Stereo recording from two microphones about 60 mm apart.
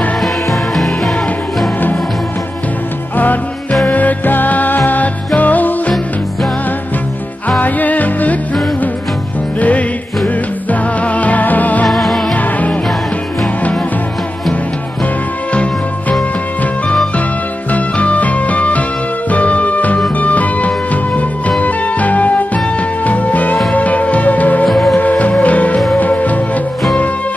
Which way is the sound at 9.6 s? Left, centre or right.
Left.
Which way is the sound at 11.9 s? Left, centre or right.
Centre.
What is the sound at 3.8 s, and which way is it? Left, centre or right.
Music, left.